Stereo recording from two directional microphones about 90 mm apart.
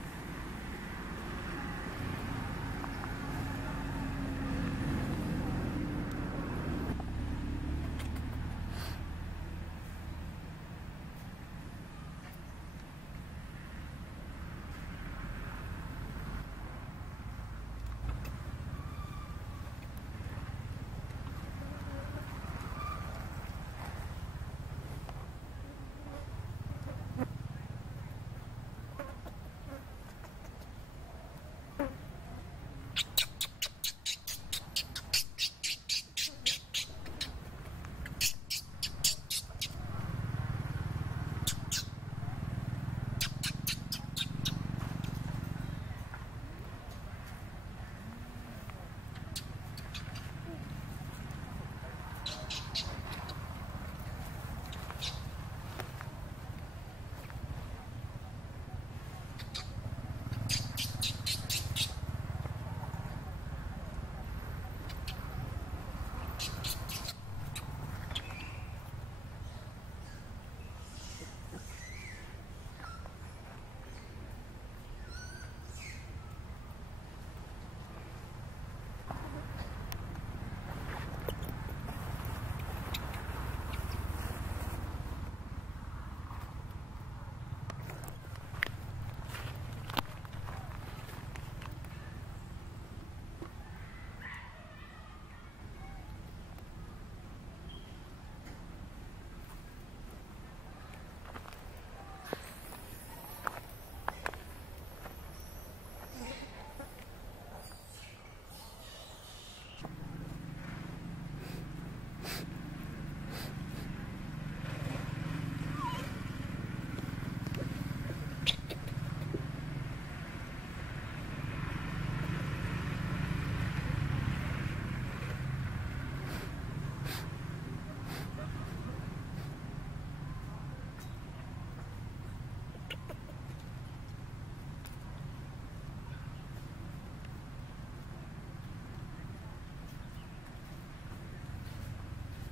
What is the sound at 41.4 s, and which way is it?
Cat, centre (ahead or behind).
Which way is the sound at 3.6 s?
25° right (ahead or behind).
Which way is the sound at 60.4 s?
Centre (ahead or behind).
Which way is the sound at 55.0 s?
Centre (ahead or behind).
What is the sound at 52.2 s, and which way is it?
Bird, centre (ahead or behind).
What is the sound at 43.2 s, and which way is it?
Crow, centre (ahead or behind).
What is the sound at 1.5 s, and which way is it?
Vehicle, 35° right (ahead or behind).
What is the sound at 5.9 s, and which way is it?
Vehicle, 35° right (ahead or behind).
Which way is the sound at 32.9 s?
Centre (ahead or behind).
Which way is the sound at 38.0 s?
Centre (ahead or behind).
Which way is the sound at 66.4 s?
Centre (ahead or behind).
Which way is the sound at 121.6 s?
10° left (ahead or behind).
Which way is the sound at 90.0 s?
10° right (ahead or behind).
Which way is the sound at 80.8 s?
15° right (ahead or behind).